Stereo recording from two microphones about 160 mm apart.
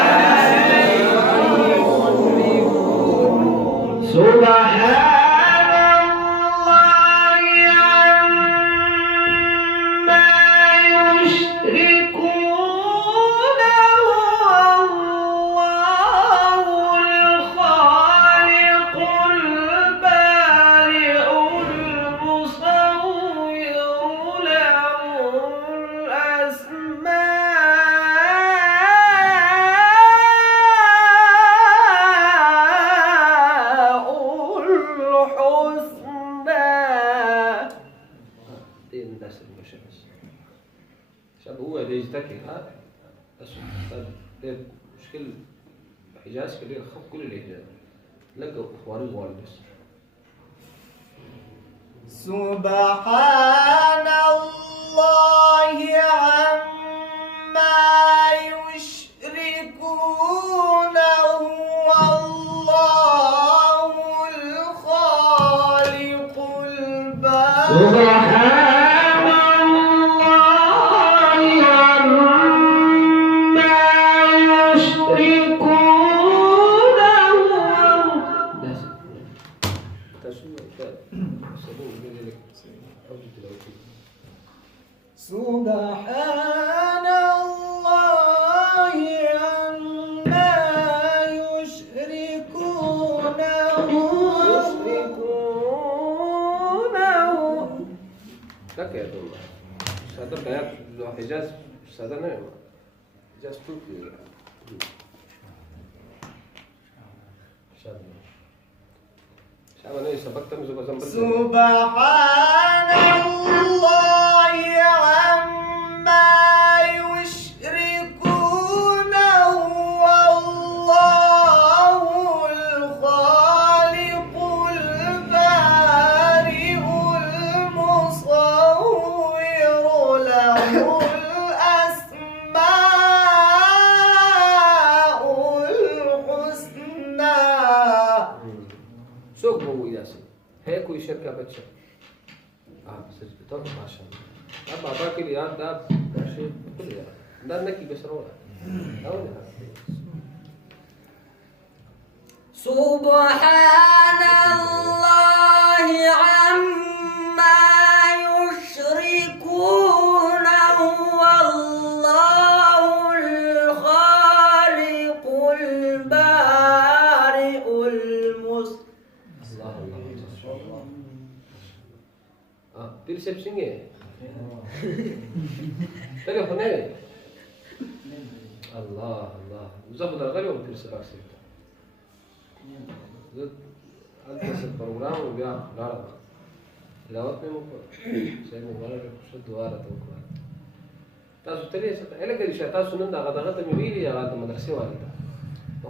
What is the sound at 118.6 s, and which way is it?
Singing, 60° left (ahead or behind).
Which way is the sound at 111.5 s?
60° left (ahead or behind).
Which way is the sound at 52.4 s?
55° left (ahead or behind).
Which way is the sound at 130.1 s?
60° left (ahead or behind).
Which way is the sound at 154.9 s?
75° left (ahead or behind).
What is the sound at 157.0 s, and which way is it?
Female singing, 75° left (ahead or behind).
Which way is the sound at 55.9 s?
60° left (ahead or behind).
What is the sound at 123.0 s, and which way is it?
Singing, 60° left (ahead or behind).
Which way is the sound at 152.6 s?
70° left (ahead or behind).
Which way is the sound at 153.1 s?
70° left (ahead or behind).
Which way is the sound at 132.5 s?
60° left (ahead or behind).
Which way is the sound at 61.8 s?
60° left (ahead or behind).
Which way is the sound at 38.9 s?
5° right (ahead or behind).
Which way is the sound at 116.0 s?
60° left (ahead or behind).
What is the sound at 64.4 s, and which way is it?
Female singing, 60° left (ahead or behind).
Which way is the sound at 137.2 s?
60° left (ahead or behind).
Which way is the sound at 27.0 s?
5° right (ahead or behind).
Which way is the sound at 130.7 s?
60° left (ahead or behind).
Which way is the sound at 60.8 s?
60° left (ahead or behind).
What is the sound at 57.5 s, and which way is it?
Music, 60° left (ahead or behind).